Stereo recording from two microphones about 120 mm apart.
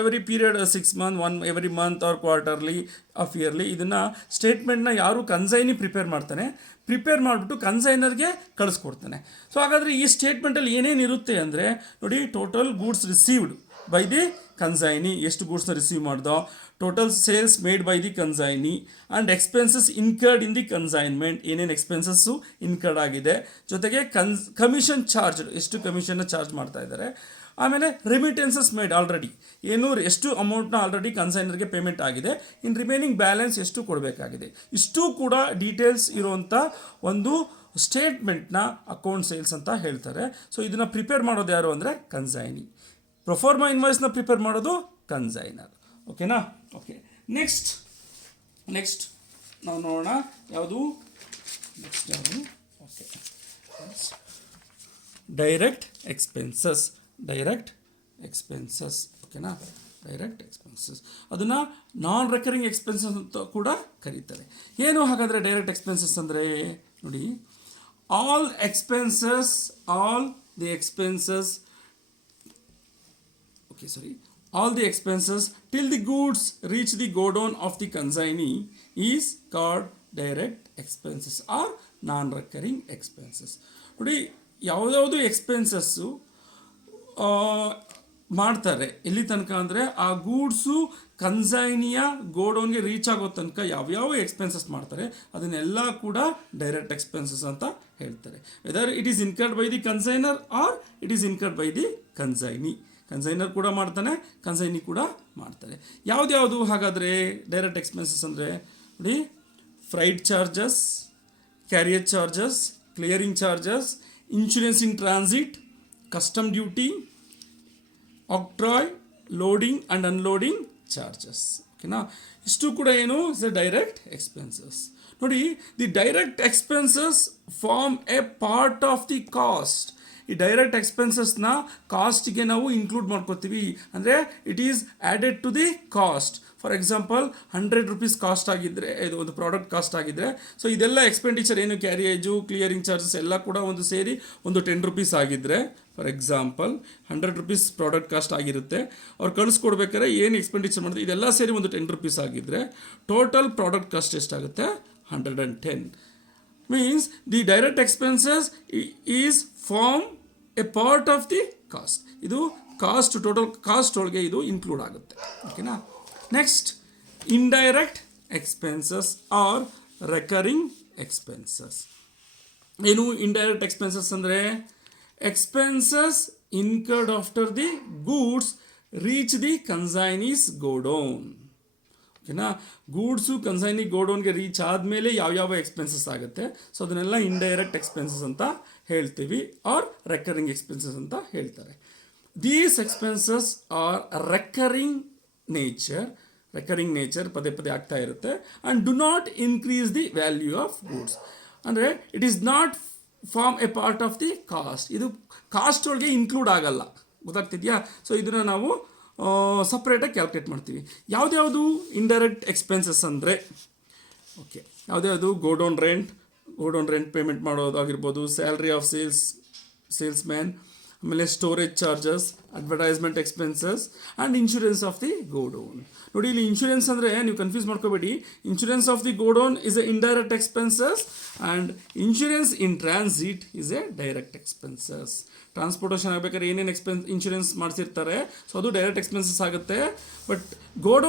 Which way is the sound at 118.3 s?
50° left (ahead or behind).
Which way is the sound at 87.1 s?
50° left (ahead or behind).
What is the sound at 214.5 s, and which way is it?
Speech, 35° left (ahead or behind).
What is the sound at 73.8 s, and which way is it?
Speech, 50° left (ahead or behind).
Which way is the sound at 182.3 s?
40° left (ahead or behind).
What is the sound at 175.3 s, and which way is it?
Speech, 45° left (ahead or behind).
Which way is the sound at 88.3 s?
45° left (ahead or behind).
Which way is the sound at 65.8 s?
45° left (ahead or behind).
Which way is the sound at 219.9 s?
40° left (ahead or behind).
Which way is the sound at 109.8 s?
55° left (ahead or behind).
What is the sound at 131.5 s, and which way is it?
Speech, 35° left (ahead or behind).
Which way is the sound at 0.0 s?
40° left (ahead or behind).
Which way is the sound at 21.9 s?
45° left (ahead or behind).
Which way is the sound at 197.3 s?
35° left (ahead or behind).